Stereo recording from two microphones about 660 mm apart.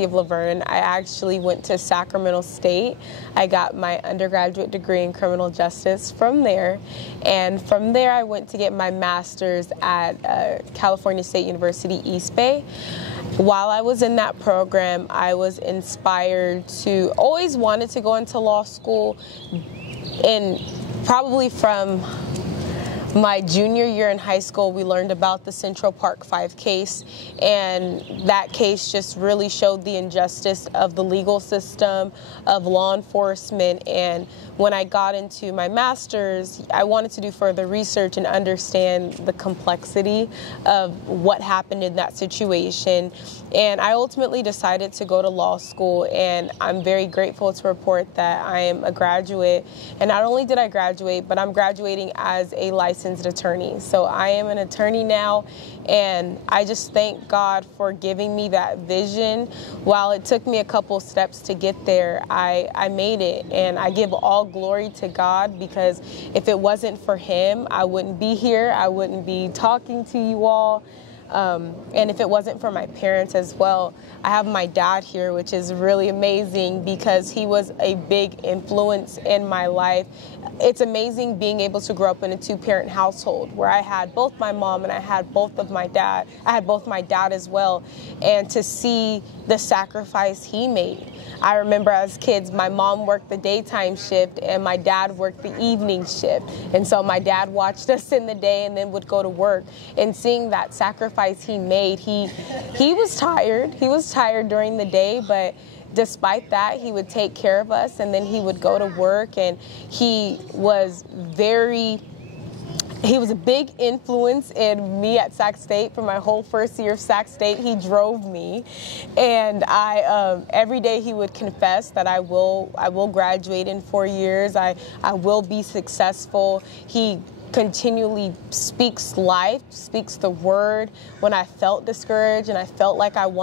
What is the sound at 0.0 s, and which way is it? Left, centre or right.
Speech, left.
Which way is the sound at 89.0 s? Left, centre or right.
Left.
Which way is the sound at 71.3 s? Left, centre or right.
Left.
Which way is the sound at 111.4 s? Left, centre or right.
Left.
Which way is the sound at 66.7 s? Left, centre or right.
Left.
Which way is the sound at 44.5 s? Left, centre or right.
Left.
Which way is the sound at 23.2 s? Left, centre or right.
Left.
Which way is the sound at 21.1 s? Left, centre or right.
Left.